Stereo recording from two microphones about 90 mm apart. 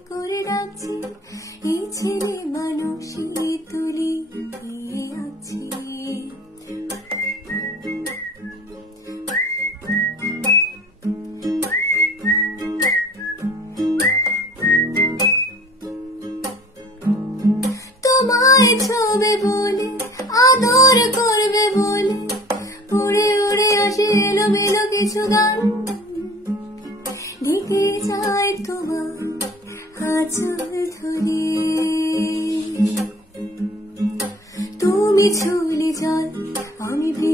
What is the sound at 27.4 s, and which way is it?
Music, 40° left (ahead or behind).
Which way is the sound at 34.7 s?
35° left (ahead or behind).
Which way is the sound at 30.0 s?
30° left (ahead or behind).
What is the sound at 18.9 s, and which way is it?
Music, 35° left (ahead or behind).